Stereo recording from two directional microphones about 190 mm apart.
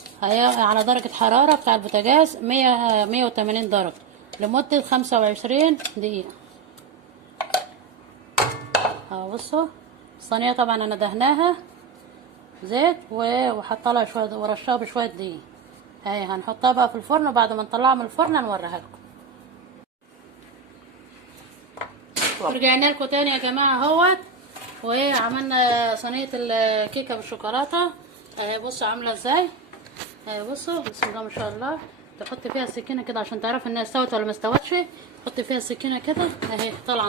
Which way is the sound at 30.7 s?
20° right (ahead or behind).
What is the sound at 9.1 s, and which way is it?
A woman's voice, 30° right (ahead or behind).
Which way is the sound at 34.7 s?
20° right (ahead or behind).